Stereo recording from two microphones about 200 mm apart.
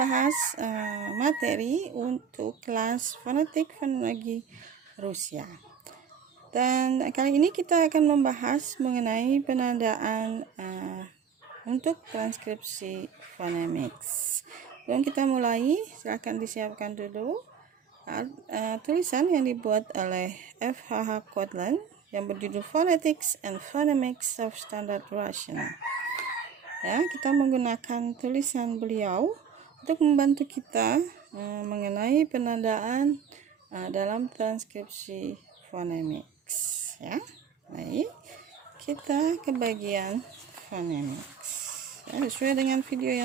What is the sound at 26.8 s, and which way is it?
Speech, 40° right (ahead or behind).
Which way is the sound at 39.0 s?
45° right (ahead or behind).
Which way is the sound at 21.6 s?
40° right (ahead or behind).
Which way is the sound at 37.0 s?
40° right (ahead or behind).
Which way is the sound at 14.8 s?
40° right (ahead or behind).